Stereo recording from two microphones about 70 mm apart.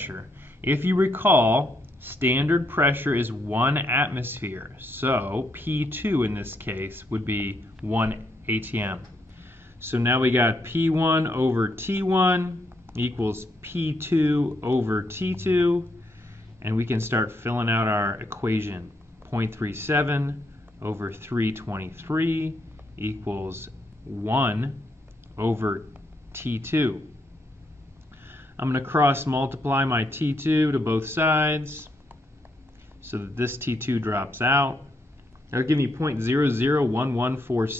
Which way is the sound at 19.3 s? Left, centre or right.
Right.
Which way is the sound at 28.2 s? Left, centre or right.
Right.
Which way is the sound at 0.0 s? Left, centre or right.
Right.